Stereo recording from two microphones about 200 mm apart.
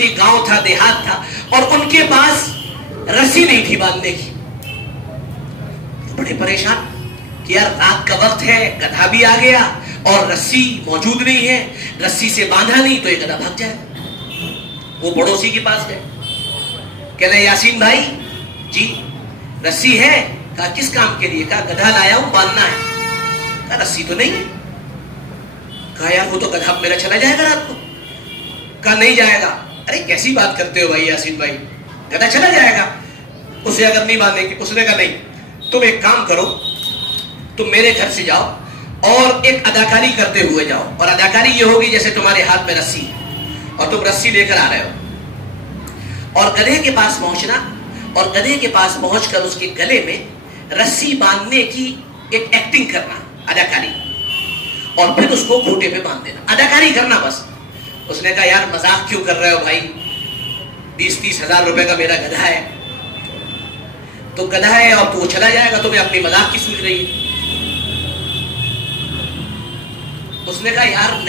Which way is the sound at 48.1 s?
50° left (ahead or behind).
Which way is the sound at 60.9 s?
50° left (ahead or behind).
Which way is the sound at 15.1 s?
50° left (ahead or behind).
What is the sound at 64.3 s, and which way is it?
A man's voice, 50° left (ahead or behind).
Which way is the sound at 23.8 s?
50° left (ahead or behind).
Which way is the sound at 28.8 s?
50° left (ahead or behind).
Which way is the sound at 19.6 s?
50° left (ahead or behind).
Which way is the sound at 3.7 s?
50° left (ahead or behind).